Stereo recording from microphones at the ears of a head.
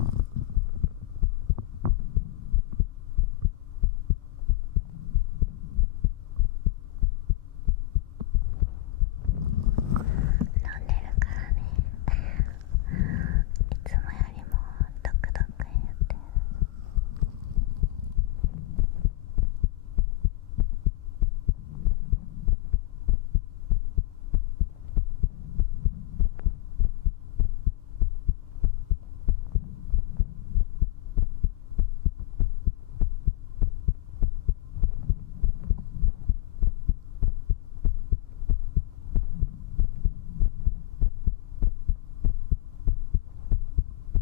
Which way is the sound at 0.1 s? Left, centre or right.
Left.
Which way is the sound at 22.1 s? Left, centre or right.
Left.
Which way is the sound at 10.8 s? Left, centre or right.
Left.